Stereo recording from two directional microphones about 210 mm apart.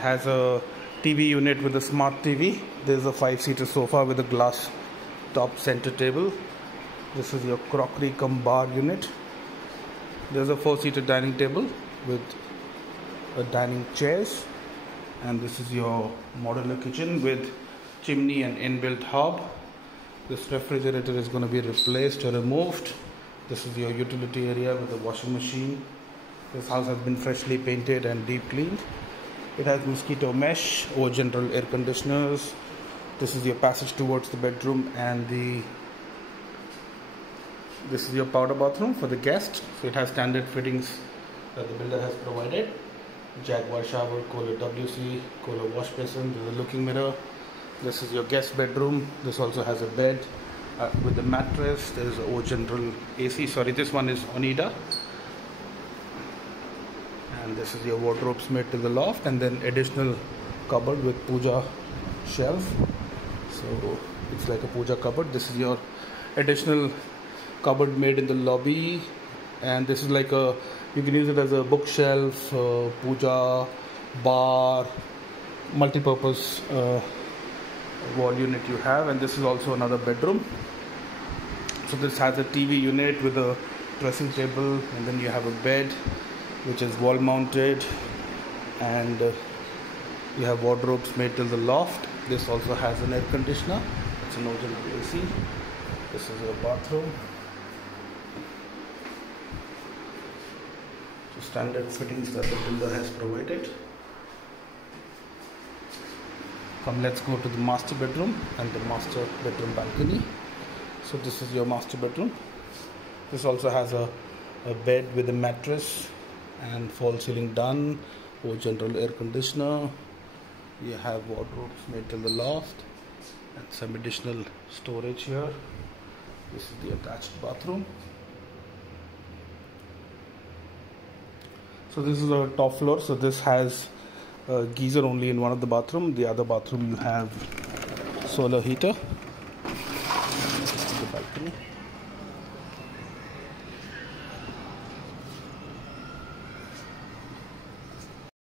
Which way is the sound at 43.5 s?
Centre (ahead or behind).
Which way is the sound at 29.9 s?
40° left (ahead or behind).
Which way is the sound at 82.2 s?
15° left (ahead or behind).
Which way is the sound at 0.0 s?
Centre (ahead or behind).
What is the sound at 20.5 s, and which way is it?
Speech, 15° left (ahead or behind).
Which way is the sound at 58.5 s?
15° left (ahead or behind).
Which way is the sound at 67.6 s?
25° left (ahead or behind).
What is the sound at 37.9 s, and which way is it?
Speech, 10° left (ahead or behind).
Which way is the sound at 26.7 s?
10° left (ahead or behind).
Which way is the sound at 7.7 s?
15° left (ahead or behind).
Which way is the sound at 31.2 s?
25° left (ahead or behind).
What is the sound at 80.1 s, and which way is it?
Speech, 20° left (ahead or behind).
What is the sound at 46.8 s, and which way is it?
Speech, 10° left (ahead or behind).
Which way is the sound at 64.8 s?
15° left (ahead or behind).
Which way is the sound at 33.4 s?
25° left (ahead or behind).